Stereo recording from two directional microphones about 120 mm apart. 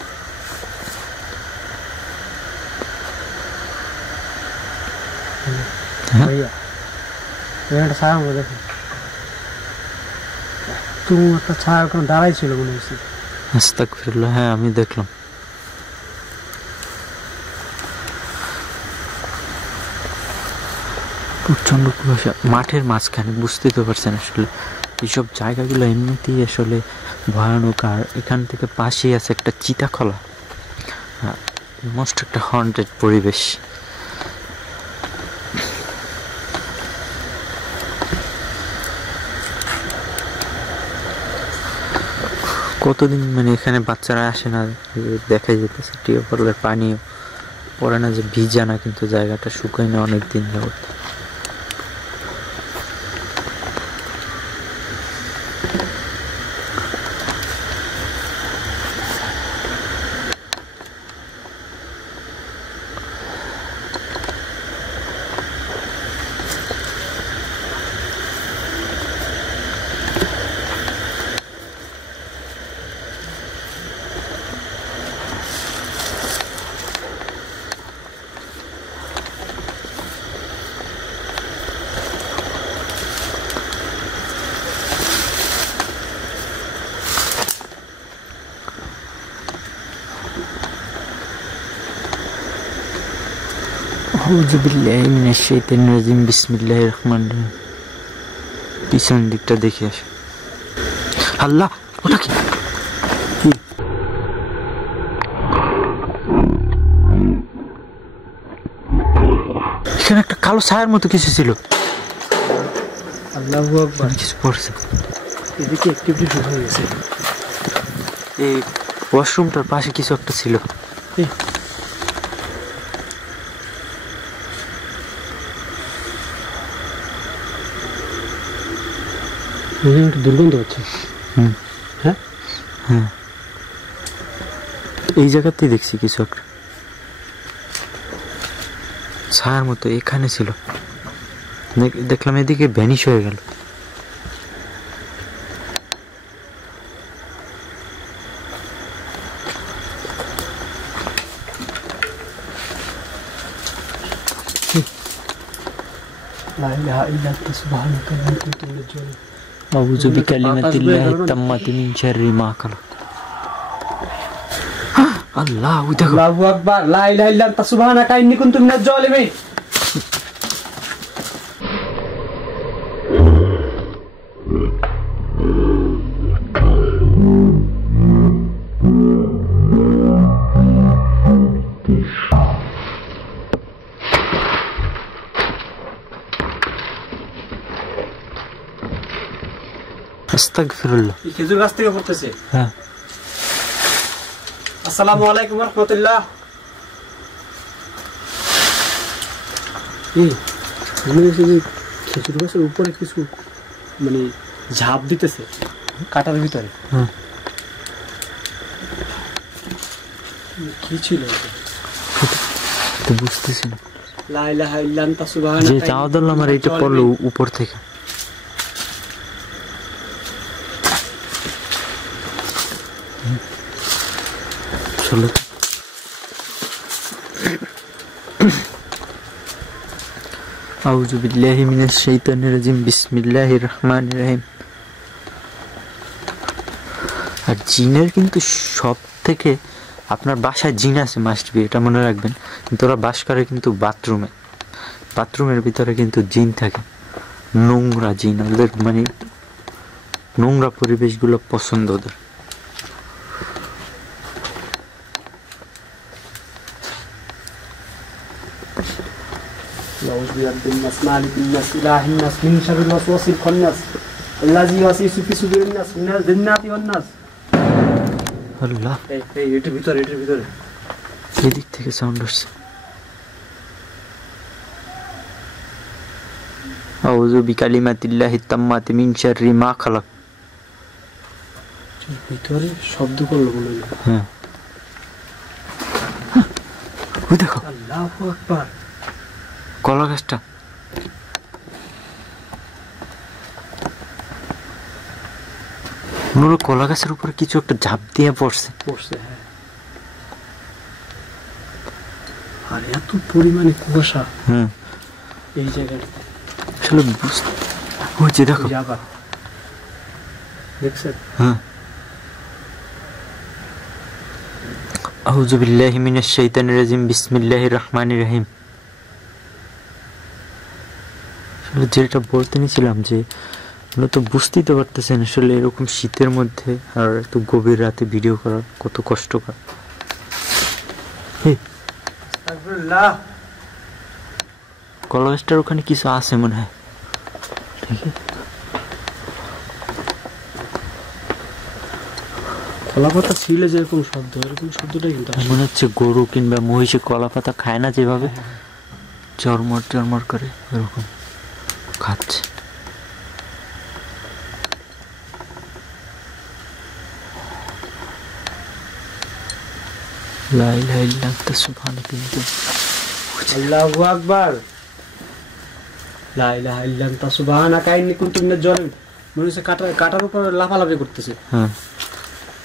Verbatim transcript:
भैया रेंट साहब बोले तुम একটা ছায়া কোন দাঁড়াই ছিল মনে হচ্ছে আস্তাগফিরুল্লাহ হ্যাঁ আমি দেখলাম প্রচন্ড কুয়াশা মাঠের মাঝখানে বুঝতে তো পারছেন আসলে এইসব জায়গাগুলো এমনিতেই আসলে ভয়ানক আর এখান থেকে পাশেই আছে একটা চিতাখলা মোস্ট একটা হন্টেড পরিবেশ কতদিন মানে এখানে বাচ্চারা আসে না দেখা যেতেছে টিউবওয়েলের পানিও পড়ে না যে ভিজা না কিন্তু জায়গাটা শুকায় না অনেক দিন যাবত আউযু বিল্লাহি মিনাশ শাইতানির রাজিম বিসমিল্লাহির রহমানির রহিম পিছন দিকটা দেখে আসি আল্লাহ ওটা কি এখানে একটা কালো ছায়ার মতো কিছু ছিল আল্লাহু আকবার কিছু পড়ছে এদিকে অ্যাক্টিভিটি শুরু হয়ে গেছে এই ওয়াশরুমটার পাশে কিছু একটা ছিল এই मुझे एक दुर्गंध হচ্ছে হুম হ্যাঁ হ্যাঁ এই জায়গাতেই দেখছি কিছু একটা ছায়ার মতো এখানে ছিল দেখলাম এদিকে ভ্যানিশ হয়ে গেল লা ইলাহা ইল্লা আনতা সুবহানাকা ইন্নী কুনতু মিনাজ জালিমিন আউযু বিকালিমাতিল্লাহি তাম্মাতি মিন শাররি মা খালাক আল্লাহু দেখো আল্লাহু আকবার লা ইলাহা ইল্লা আনতা সুবহানাকা ইন্নী কুনতু মিনাজ জালিমিন আস্তাগফিরুল্লাহ এই খেজুর গাছ থেকে পড়তেছে হ্যাঁ আসসালামু আলাইকুম ওয়া রাহমাতুল্লাহ এই মনে হচ্ছে যে খেজুর গাছের উপরে কিছু মানে ঝাঁপ দিতেছে কাটার ভিতরে। হ্যাঁ কি ছিল তো বুঝতেছি না। লা ইলাহা ইল্লা আনতা সুবহানাকা, যে চাওয়া ধরলাম আর এইটা পড়লো উপর থেকে। চলো আউযু বিল্লাহি মিনাশ শাইতানির রাজিম, বিসমিল্লাহির রহমানির রহিম। আর জিনের কিন্তু সব থেকে, আপনার বাসায় জিন আছে মাস্ট বি, এটা মনে রাখবেন, কিন্তু ওরা বাস করে কিন্তু বাথরুমে। বাথরুমের ভিতরে কিন্তু জিন থাকে, নোংরা জিন। ওদের মানে নোংরা পরিবেশগুলো পছন্দ ওদের। আল্লাহ, এই এই এটার ভিতরে এটার ভিতরে এই দিক থেকে সাউন্ড আসছে। আউযু বিকালিমাতিল্লাহি তাম্মাতি মিন শাররি মা খালাক। ভিতরে শব্দ করলো বলে। হ্যাঁ ওই দেখো, আল্লাহু আকবার, কলা গাছটা। কলা গাছের উপরে কিছু একটা ঝাঁপ দিয়ে পড়ছে পড়ছে হ্যাঁ। আর এত পরিমাণে কুয়াশা। হ্যাঁ এই জায়গাটা আসলে ওই যে দেখো দেখছেন। হ্যাঁ আউযু বিল্লাহি মিনাশ শাইতানির রাজিম, বিসমিল্লাহির রহমানির রহিম। আসলে যেটা বলতে নিছিলাম যে তো বুঝতেই তো পারতেছেন আসলে এরকম শীতের মধ্যে আর একটু গভীর রাতে ভিডিও করা কত কষ্টকর। কলা গাছটার ওখানে কিছু আছে মনে হয়। কলা পাতা ছিলে যেরকম শব্দ, এরকম শব্দটাই কিন্তু মনে হচ্ছে গরু কিংবা মহিষে কলা পাতা খায় না যেভাবে চরমর চরমর করে এরকম খাচ্ছে। লা ইলাহা ইল্লা আনতা সুবহানাকা, আল্লাহু আকবার, লা ইলাহা ইল্লা আনতা সুবহানাকা ইন্নী কুনতু মিনাজ জালিমিন। মনে হচ্ছে কাটার কাটার উপর লাফালাফি করতেছে। হ্যাঁ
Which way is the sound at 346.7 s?
60° left (ahead or behind).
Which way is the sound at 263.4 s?
10° left (ahead or behind).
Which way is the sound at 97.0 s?
30° left (ahead or behind).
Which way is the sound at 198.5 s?
5° right (ahead or behind).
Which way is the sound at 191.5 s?
15° right (ahead or behind).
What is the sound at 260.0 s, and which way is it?
Speech, 35° left (ahead or behind).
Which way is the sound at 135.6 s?
25° left (ahead or behind).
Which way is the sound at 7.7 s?
30° left (ahead or behind).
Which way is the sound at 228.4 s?
20° left (ahead or behind).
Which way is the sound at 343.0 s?
40° left (ahead or behind).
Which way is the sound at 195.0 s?
55° right (ahead or behind).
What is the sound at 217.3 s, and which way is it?
Insect, 5° left (ahead or behind).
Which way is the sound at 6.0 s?
Centre (ahead or behind).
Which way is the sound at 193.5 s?
15° left (ahead or behind).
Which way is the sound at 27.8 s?
25° left (ahead or behind).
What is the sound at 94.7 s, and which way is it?
Speech, 15° right (ahead or behind).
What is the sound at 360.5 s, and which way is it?
Speech, 5° right (ahead or behind).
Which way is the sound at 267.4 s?
25° left (ahead or behind).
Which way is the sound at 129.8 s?
45° right (ahead or behind).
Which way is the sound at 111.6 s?
40° left (ahead or behind).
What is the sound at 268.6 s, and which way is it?
Speech, 25° right (ahead or behind).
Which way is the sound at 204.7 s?
50° right (ahead or behind).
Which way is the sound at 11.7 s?
25° left (ahead or behind).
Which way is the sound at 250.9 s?
20° left (ahead or behind).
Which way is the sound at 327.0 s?
15° left (ahead or behind).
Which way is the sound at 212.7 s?
10° left (ahead or behind).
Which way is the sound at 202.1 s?
Centre (ahead or behind).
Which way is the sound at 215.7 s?
50° left (ahead or behind).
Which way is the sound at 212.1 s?
25° left (ahead or behind).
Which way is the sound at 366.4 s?
50° left (ahead or behind).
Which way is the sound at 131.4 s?
20° right (ahead or behind).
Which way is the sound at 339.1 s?
Centre (ahead or behind).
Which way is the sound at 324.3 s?
60° left (ahead or behind).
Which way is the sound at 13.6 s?
5° right (ahead or behind).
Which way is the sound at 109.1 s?
10° right (ahead or behind).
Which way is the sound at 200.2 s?
40° right (ahead or behind).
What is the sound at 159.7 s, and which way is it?
A man's voice, 50° left (ahead or behind).